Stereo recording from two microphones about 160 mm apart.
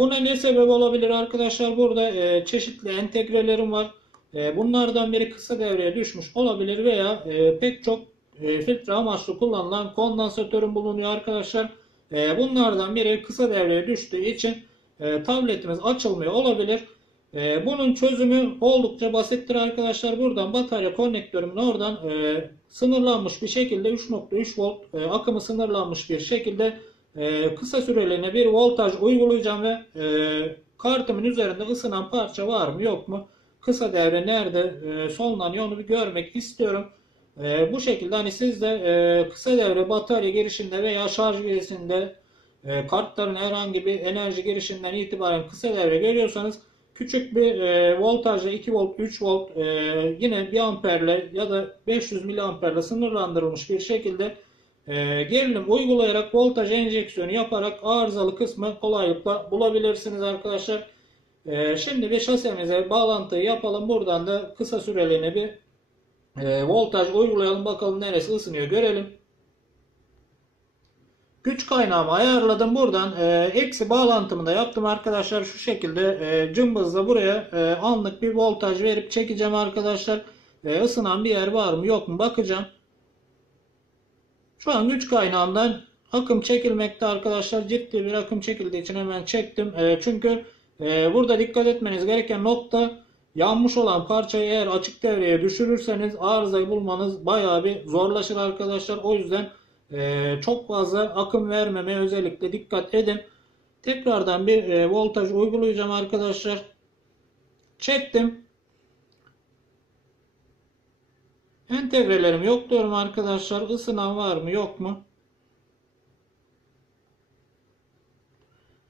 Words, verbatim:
Buna ne sebep olabilir arkadaşlar? Burada e, çeşitli entegrelerim var. E, bunlardan biri kısa devreye düşmüş olabilir veya e, pek çok e, filtre amaçlı kullanılan kondansatörüm bulunuyor arkadaşlar. E, bunlardan biri kısa devreye düştüğü için e, tabletimiz açılmıyor olabilir. E, bunun çözümü oldukça basittir arkadaşlar. Buradan batarya konnektörümün oradan e, sınırlanmış bir şekilde üç nokta üç volt e, akımı sınırlanmış bir şekilde e, kısa süreliğine bir voltaj uygulayacağım ve e, kartımın üzerinde ısınan parça var mı yok mu, kısa devre nerede e, sonlanıyor onu bir görmek istiyorum. E, bu şekilde hani siz de e, kısa devre batarya girişinde veya şarj girişinde e, kartların herhangi bir enerji girişinden itibaren kısa devre görüyorsanız küçük bir e, voltajla iki volt, üç volt e, yine bir amperle ya da beş yüz miliamperle sınırlandırılmış bir şekilde e, gerilim uygulayarak voltaj enjeksiyonu yaparak arızalı kısmı kolaylıkla bulabilirsiniz arkadaşlar. E, şimdi bir şasemize bağlantıyı yapalım. Buradan da kısa süreliğine bir e, voltaj uygulayalım. Bakalım neresi ısınıyor görelim. Güç kaynağımı ayarladım. Buradan e, eksi bağlantımı da yaptım arkadaşlar. Şu şekilde e, cımbızla buraya e, anlık bir voltaj verip çekeceğim arkadaşlar. E, ısınan bir yer var mı yok mu bakacağım. Şu an güç kaynağından akım çekilmekte arkadaşlar. Ciddi bir akım çekildiği için hemen çektim. E, çünkü e, burada dikkat etmeniz gereken nokta, yanmış olan parçayı eğer açık devreye düşürürseniz arızayı bulmanız bayağı bir zorlaşır arkadaşlar. O yüzden Ee, çok fazla akım vermemeye özellikle dikkat edin. Tekrardan bir e, voltaj uygulayacağım arkadaşlar. Çektim. Entegrelerimi yokluyorum arkadaşlar. Isınan var mı yok mu?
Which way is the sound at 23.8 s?
30° right (ahead or behind).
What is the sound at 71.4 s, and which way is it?
Speech, 25° right (ahead or behind).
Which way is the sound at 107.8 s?
35° right (ahead or behind).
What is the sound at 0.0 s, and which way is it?
Speech, 30° right (ahead or behind).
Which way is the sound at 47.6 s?
30° right (ahead or behind).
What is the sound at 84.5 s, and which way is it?
Speech, 30° right (ahead or behind).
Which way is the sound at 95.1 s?
30° right (ahead or behind).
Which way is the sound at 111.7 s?
35° right (ahead or behind).